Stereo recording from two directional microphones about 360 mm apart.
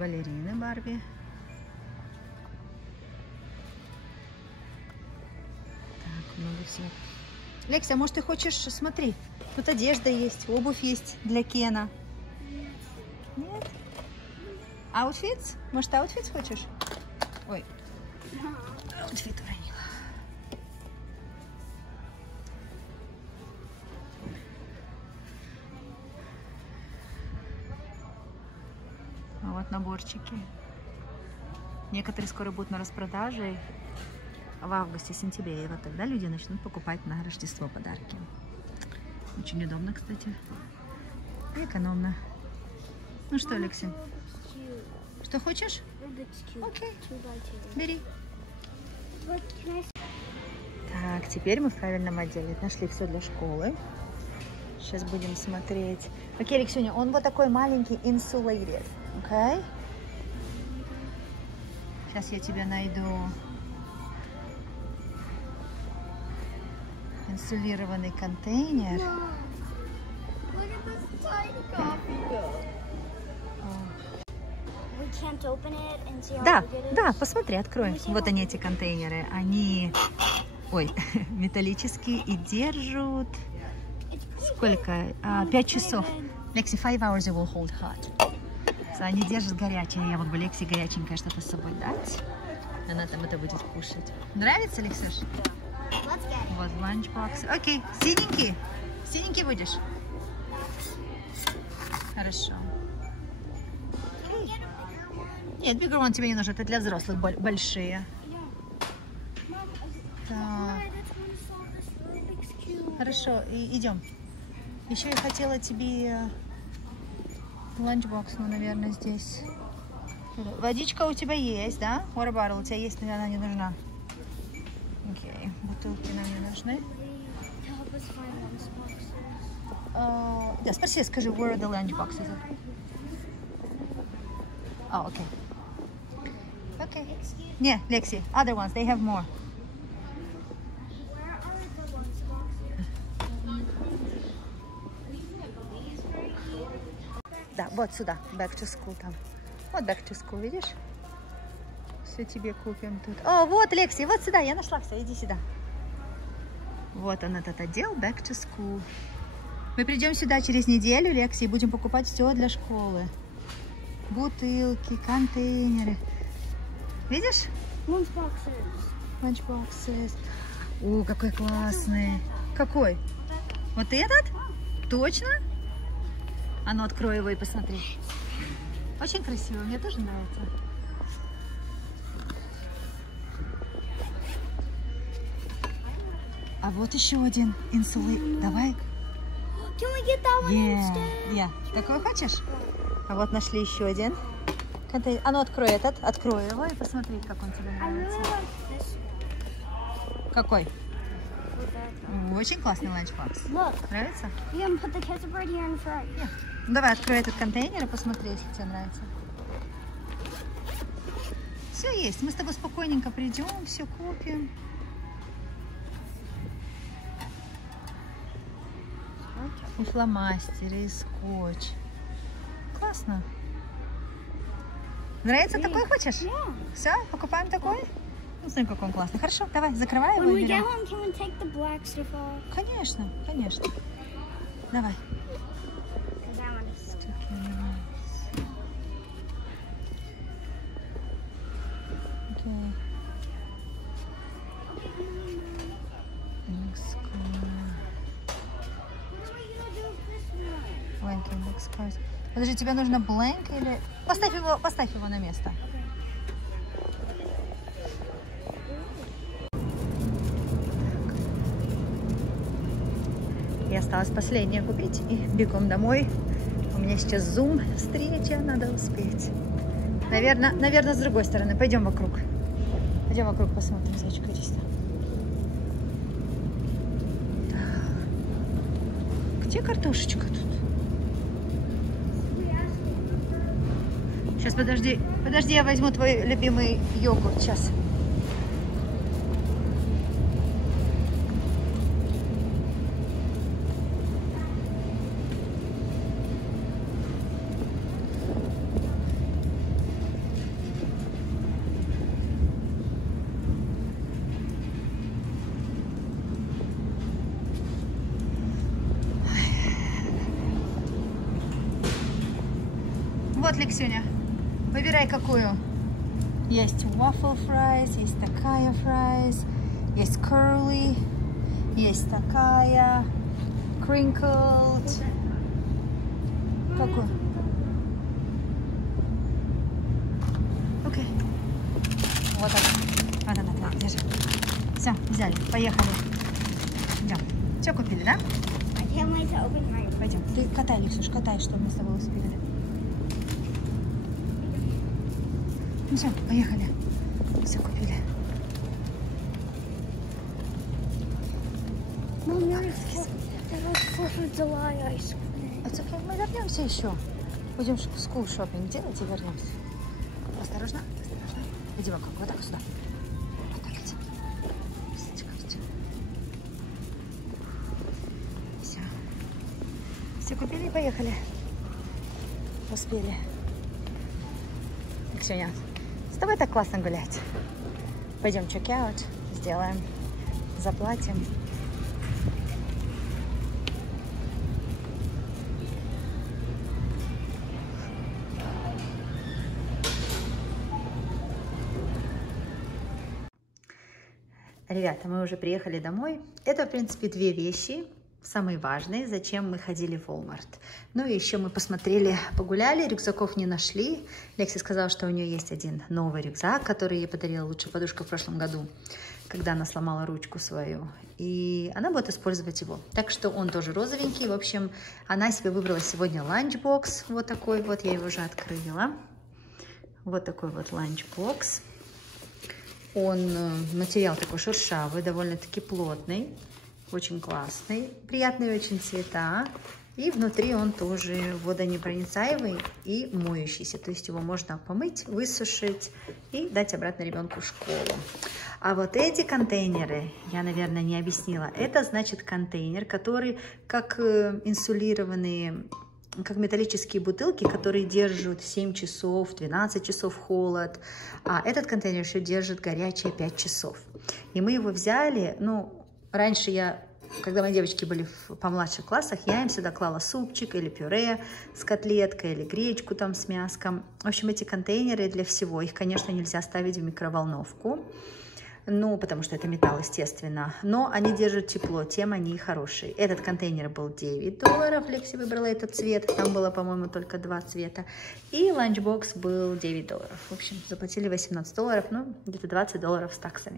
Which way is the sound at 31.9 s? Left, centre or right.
Centre.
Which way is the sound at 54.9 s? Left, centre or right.
Centre.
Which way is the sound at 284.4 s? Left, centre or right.
Centre.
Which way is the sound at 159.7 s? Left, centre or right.
Centre.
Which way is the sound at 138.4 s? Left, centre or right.
Centre.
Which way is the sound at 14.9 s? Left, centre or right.
Centre.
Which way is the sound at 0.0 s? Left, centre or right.
Centre.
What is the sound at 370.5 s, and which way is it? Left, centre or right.
Speech, centre.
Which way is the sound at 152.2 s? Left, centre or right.
Centre.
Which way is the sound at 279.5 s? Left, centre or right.
Centre.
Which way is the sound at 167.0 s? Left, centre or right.
Centre.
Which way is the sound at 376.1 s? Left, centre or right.
Centre.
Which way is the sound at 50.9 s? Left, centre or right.
Centre.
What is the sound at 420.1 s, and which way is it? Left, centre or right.
Speech, centre.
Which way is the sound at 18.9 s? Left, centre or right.
Centre.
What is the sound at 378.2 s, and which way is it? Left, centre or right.
Speech, centre.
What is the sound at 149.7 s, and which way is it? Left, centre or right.
Speech, centre.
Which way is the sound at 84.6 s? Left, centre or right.
Centre.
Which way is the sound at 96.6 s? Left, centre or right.
Centre.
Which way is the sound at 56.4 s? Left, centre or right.
Centre.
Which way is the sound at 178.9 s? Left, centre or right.
Centre.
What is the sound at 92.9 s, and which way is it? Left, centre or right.
Speech, centre.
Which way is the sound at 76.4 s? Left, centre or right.
Centre.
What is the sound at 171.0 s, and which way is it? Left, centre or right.
Speech, centre.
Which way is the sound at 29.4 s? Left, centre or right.
Centre.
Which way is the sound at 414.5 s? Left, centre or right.
Centre.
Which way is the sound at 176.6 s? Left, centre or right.
Centre.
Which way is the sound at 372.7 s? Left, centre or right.
Centre.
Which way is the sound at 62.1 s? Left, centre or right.
Centre.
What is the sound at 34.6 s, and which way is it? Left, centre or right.
Speech, centre.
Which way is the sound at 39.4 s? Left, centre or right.
Centre.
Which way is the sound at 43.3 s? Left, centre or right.
Centre.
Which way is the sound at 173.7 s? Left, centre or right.
Centre.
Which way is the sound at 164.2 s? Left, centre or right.
Centre.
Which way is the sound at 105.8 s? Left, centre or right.
Centre.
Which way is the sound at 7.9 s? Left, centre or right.
Centre.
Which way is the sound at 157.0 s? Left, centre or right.
Centre.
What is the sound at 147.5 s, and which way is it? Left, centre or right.
Speech, centre.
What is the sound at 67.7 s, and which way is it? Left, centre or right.
Speech, centre.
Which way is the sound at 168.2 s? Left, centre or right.
Left.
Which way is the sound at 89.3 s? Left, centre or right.
Centre.